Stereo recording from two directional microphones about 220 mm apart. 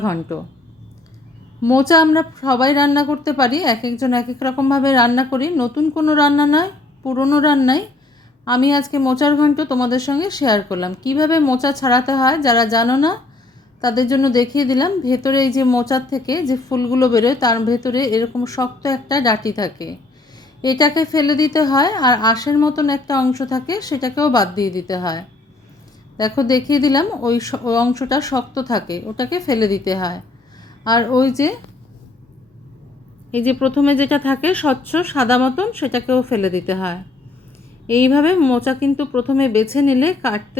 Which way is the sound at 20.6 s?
20° left (ahead or behind).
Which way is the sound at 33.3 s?
5° left (ahead or behind).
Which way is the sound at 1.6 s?
15° left (ahead or behind).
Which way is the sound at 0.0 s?
15° left (ahead or behind).